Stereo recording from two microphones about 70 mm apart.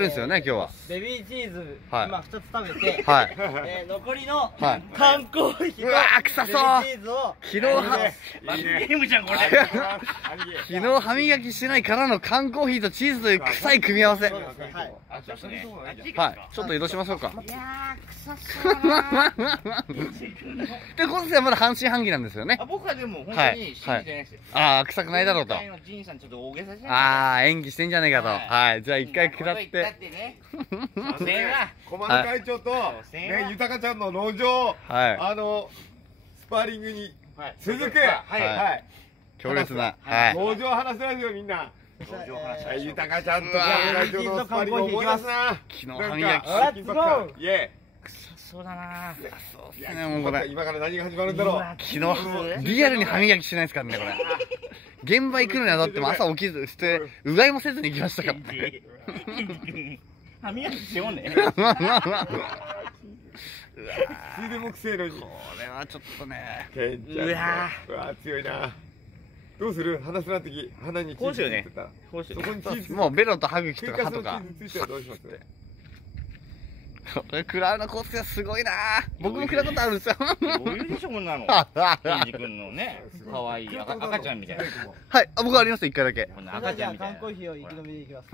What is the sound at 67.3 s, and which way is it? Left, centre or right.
Speech, right.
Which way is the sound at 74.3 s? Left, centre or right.
Right.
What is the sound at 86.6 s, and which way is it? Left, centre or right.
Speech, right.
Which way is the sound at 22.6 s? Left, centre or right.
Right.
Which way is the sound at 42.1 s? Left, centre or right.
Right.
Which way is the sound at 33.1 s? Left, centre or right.
Right.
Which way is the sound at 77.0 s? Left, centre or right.
Right.